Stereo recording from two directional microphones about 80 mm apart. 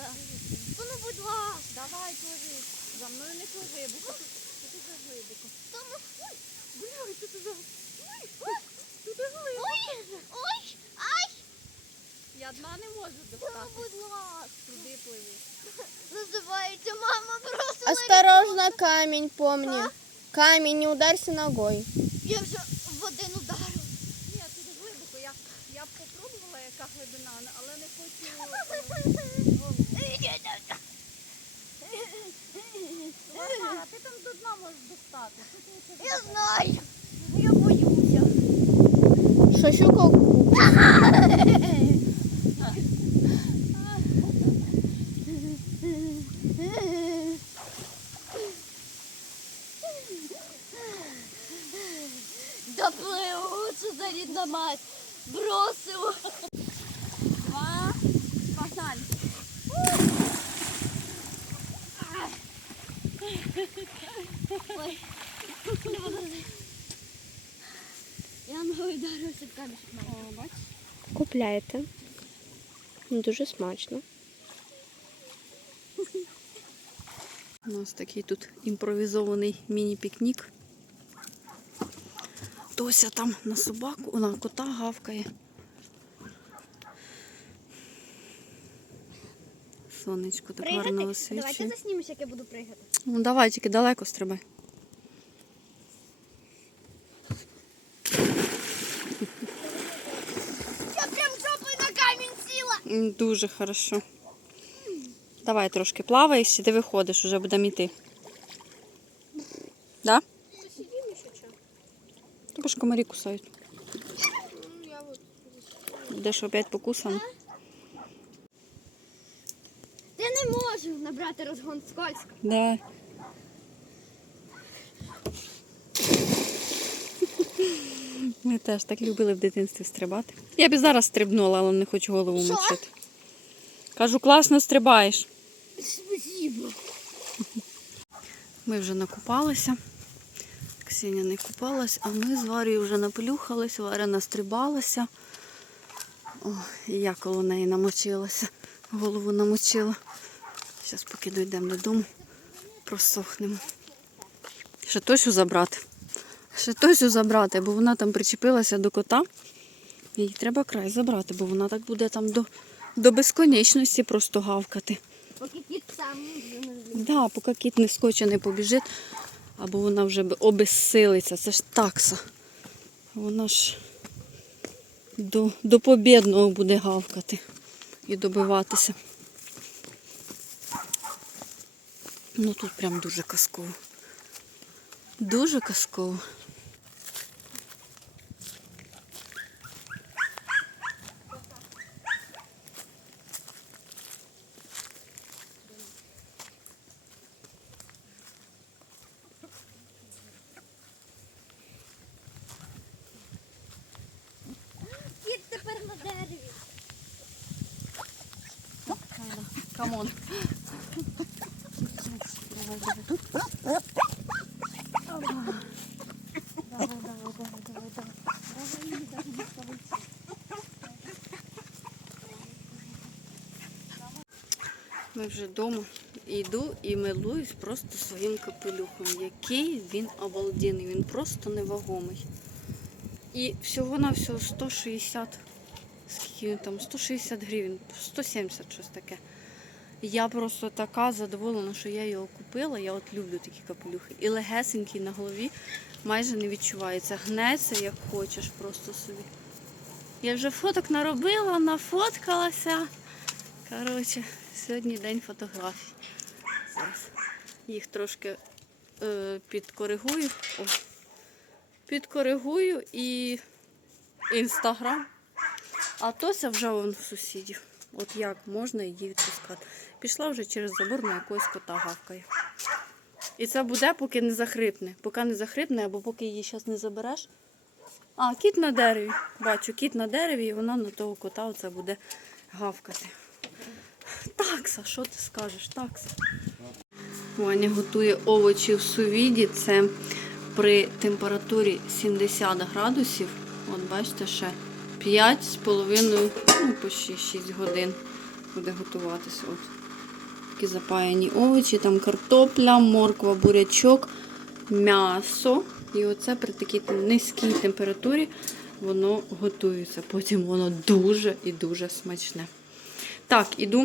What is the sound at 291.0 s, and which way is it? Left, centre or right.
Speech, centre.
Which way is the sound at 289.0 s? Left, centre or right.
Right.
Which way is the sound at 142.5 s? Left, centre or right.
Centre.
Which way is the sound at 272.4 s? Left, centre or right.
Left.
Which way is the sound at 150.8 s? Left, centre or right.
Right.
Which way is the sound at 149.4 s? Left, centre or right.
Right.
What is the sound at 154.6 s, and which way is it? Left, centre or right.
Speech, right.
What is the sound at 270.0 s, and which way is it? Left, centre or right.
Speech, right.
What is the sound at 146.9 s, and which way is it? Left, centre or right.
Speech, right.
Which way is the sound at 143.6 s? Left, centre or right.
Centre.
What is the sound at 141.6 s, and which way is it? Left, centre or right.
Speech, centre.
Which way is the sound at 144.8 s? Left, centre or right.
Right.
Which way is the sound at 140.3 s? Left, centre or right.
Centre.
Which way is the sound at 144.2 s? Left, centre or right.
Right.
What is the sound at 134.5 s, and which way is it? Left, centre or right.
Speech, centre.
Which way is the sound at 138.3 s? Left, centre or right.
Centre.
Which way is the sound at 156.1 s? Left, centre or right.
Right.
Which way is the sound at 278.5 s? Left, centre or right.
Right.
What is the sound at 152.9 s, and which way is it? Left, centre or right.
Speech, centre.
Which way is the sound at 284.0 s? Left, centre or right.
Right.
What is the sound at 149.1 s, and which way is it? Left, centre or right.
Speech, right.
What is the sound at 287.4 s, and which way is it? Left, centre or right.
Speech, centre.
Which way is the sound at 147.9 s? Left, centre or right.
Right.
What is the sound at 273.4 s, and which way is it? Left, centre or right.
Speech, centre.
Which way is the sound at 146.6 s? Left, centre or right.
Right.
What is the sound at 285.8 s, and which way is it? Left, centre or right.
Speech, centre.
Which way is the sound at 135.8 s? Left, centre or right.
Centre.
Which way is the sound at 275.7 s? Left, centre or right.
Centre.